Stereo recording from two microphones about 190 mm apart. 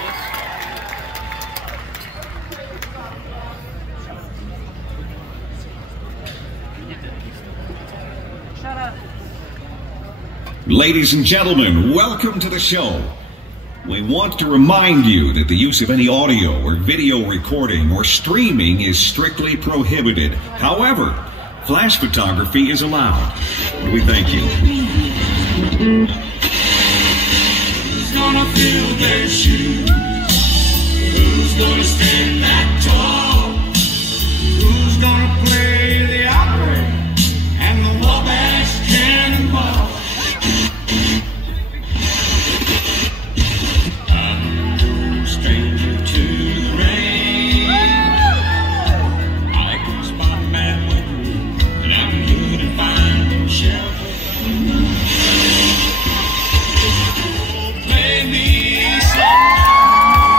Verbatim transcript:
Ladies and gentlemen, welcome to the show. We want to remind you that the use of any audio or video recording or streaming is strictly prohibited. However, flash photography is allowed. We thank you. Who's gonna fill their shoes? Who's gonna stand that tall? Who's gonna play the opera and the Wabash Cannonball?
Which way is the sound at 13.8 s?
35° right (ahead or behind).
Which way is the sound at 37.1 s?
35° right (ahead or behind).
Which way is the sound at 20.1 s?
35° right (ahead or behind).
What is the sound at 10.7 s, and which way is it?
A man's voice, 35° right (ahead or behind).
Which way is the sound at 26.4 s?
35° right (ahead or behind).